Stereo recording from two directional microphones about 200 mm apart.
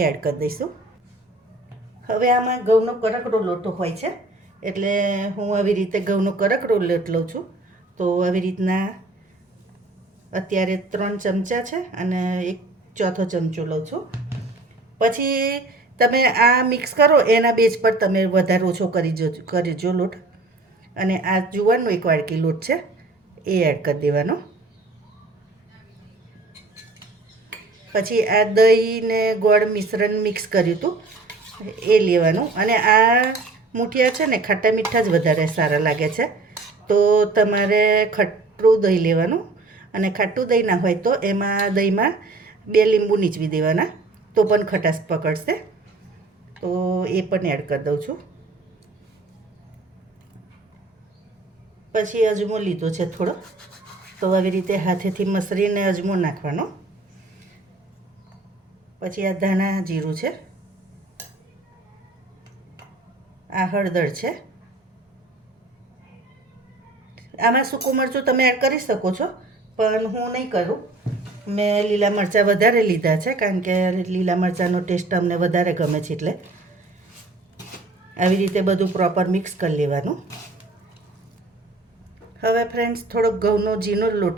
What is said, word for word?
Add કરી દઈશું. હવે આમાં ઘઉંનો કરકરો લોટ હોય છે એટલે હું આવી રીતે ઘઉંનો કરકરો લોટ લઉં છું. તો આવી રીતના અત્યારે ત્રણ ચમચા છે અને એક ચોથો ચમચો લઉં છું. પછી તમે આ મિક્સ કરો એના બેઝ પર તમે વધારે ઓછો કરી જો કરીજો લોટ. અને આ જુવારનો એક વાડકી લોટ છે એ એડ કરી દેવાનો. પછી આ દહીં ને ગોળ મિશ્રણ મિક્સ કર્યું હતું એ લેવાનું. અને આ મૂઠિયા છે ને ખાટા મીઠા જ વધારે સારા લાગે છે તો તમારે ખટ્ટું દહીં લેવાનું. અને ખાટું દહીં ના હોય તો એમાં દહીંમાં બે લીંબુ નીચવી દેવાના તો પણ ખટાશ પકડશે. તો એ પણ એડ કરી દઉં છું. પછી અજમો લીધો છે થોડો તો આવી રીતે હાથેથી મસળીને અજમો નાખવાનો. પછી આ ધાણા જીરું છે, આ હળદર છે. આમાં સૂકું મરચું તમે એડ કરી શકો છો પણ હું નહીં કરું. મેં લીલા મરચાં વધારે લીધા છે કારણ કે લીલા મરચાંનો ટેસ્ટ અમને વધારે ગમે છે એટલે. આવી રીતે બધું પ્રોપર મિક્સ કરી લેવાનું. હવે ફ્રેન્ડ્સ થોડોક ઘઉંનો ઝીણો લોટ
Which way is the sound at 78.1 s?
35° right (ahead or behind).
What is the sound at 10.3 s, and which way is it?
Speech, 40° right (ahead or behind).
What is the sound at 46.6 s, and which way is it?
Speech, 45° right (ahead or behind).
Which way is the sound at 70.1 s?
35° right (ahead or behind).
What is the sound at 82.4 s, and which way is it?
A woman's voice, 50° right (ahead or behind).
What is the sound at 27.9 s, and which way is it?
Speech, 50° right (ahead or behind).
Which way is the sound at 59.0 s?
45° right (ahead or behind).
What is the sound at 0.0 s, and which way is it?
A woman's voice, 45° right (ahead or behind).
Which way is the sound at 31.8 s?
45° right (ahead or behind).